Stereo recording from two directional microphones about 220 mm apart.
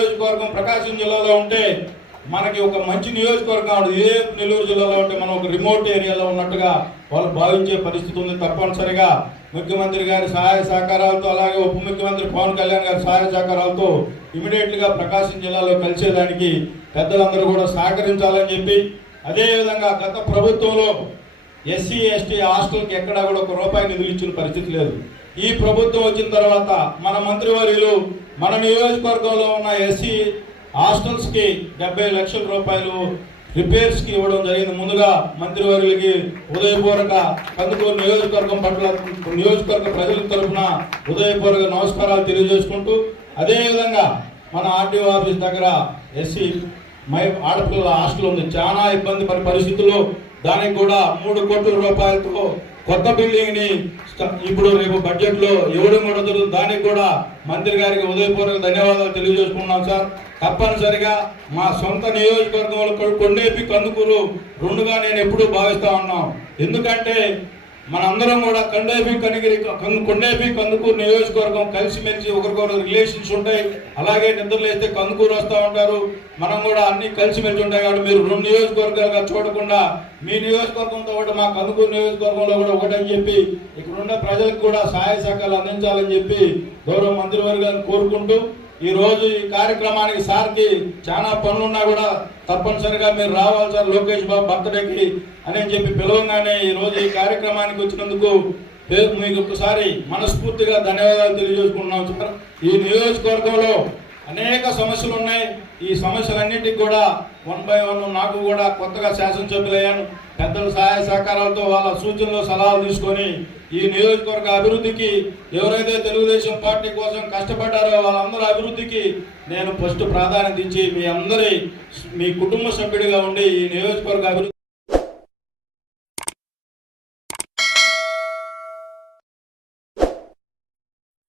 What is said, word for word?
నియోజకవర్గం ప్రకాశం జిల్లాలో ఉంటే మనకి ఒక మంచి నియోజకవర్గం ఉంటుంది. ఇదే నెల్లూరు జిల్లాలో ఉంటే మనం ఒక రిమోట్ ఏరియాలో ఉన్నట్టుగా వాళ్ళు భావించే పరిస్థితి ఉంది. తప్పనిసరిగా ముఖ్యమంత్రి గారి సహాయ సహకారాలతో, అలాగే ఉప ముఖ్యమంత్రి పవన్ కళ్యాణ్ గారి సహాయ సహకారాలతో ఇమీడియట్గా ప్రకాశం జిల్లాలో కలిసేదానికి పెద్దలందరూ కూడా సహకరించాలని చెప్పి, అదేవిధంగా గత ప్రభుత్వంలో ఎస్సీ ఎస్టీ హాస్టల్కి ఎక్కడా కూడా ఒక రూపాయి నిధులు ఇచ్చిన పరిస్థితి లేదు. ఈ ప్రభుత్వం వచ్చిన తర్వాత మన మంత్రివర్యులు మన నియోజకవర్గంలో ఉన్న ఎస్సీ హాస్టల్స్కి డెబ్బై లక్షల రూపాయలు రిపేర్స్కి ఇవ్వడం జరిగింది. ముందుగా మంత్రివర్యులకి ఉదయపూర్వక కందుకూరు నియోజకవర్గం పట్ల నియోజకవర్గ ప్రజల తరఫున ఉదయపూర్వక నమస్కారాలు తెలియజేసుకుంటూ, అదేవిధంగా మన ఆర్డీఓ ఆఫీస్ దగ్గర ఎస్సీ మై ఆడపిల్లల హాస్టల్ ఉంది. చాలా ఇబ్బంది పడే పరిస్థితుల్లో దానికి కూడా మూడు కోట్ల రూపాయలతో కొత్త బిల్డింగ్ ని ఇప్పుడు రేపు బడ్జెట్ లో ఇవ్వడం కూడా జరుగుతుంది. దానికి కూడా మంత్రి గారికి ఉదయపూర్వక ధన్యవాదాలు తెలియజేసుకున్నాం సార్. తప్పనిసరిగా మా సొంత నియోజకవర్గంలో కొండేపి కందుకూరు రెండుగా నేను ఎప్పుడూ భావిస్తా ఉన్నాం. ఎందుకంటే మనందరం కూడా కొండేపి కనిగిరి కొండేపి కందుకూరు నియోజకవర్గం కలిసిమెలిసి ఒకరికొకరు రిలేషన్స్ ఉంటాయి. అలాగే నిద్రలేస్తే కందుకూరు వస్తూ ఉంటారు, మనం కూడా అన్ని కలిసిమెలిసి ఉంటాయి. కాబట్టి మీరు రెండు నియోజకవర్గాలుగా చూడకుండా మీ నియోజకవర్గంతో కూడా మా కందుకూరు నియోజకవర్గంలో కూడా ఒకటని చెప్పి ఇక్కడ ఉన్న ప్రజలకు కూడా సహాయ సహకారాలు అందించాలని చెప్పి గౌరవ మంత్రివర్గాన్ని కోరుకుంటూ, ఈ రోజు ఈ కార్యక్రమానికి సార్కి చాలా పనులున్నా కూడా తప్పనిసరిగా మీరు రావాలి సార్ లోకేష్ బాబు బర్త్డేకి అని చెప్పి పిలవగానే ఈ రోజు ఈ కార్యక్రమానికి వచ్చినందుకు మీకు ఒకసారి మనస్ఫూర్తిగా ధన్యవాదాలు తెలియజేసుకుంటున్నాం సార్. ఈ నియోజకవర్గంలో అనేక సమస్యలు ఉన్నాయి. ఈ సమస్యలన్నింటికి కూడా వన్ బై వన్ నాకు కూడా కొత్తగా శాసనసభ్యులయ్యాను. పెద్దల సహాయ సహకారాలతో వాళ్ళ సూచనలు సలహాలు తీసుకొని ఈ నియోజకవర్గ అభివృద్ధికి ఎవరైతే తెలుగుదేశం పార్టీ కోసం కష్టపడ్డారో వాళ్ళందరూ అభివృద్ధికి నేను ఫస్ట్ ప్రాధాన్యత ఇచ్చి మీ అందరి మీ కుటుంబ సభ్యుడిగా ఉండి ఈ నియోజకవర్గ అభివృద్ధి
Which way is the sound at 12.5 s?
20° left (ahead or behind).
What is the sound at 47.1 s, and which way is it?
A man's voice, 20° left (ahead or behind).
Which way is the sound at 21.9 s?
20° left (ahead or behind).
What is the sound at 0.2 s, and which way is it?
A man's voice, 20° left (ahead or behind).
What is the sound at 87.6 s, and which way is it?
A man's voice, 20° left (ahead or behind).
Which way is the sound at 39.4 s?
20° left (ahead or behind).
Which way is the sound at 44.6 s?
20° left (ahead or behind).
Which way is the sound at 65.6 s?
25° left (ahead or behind).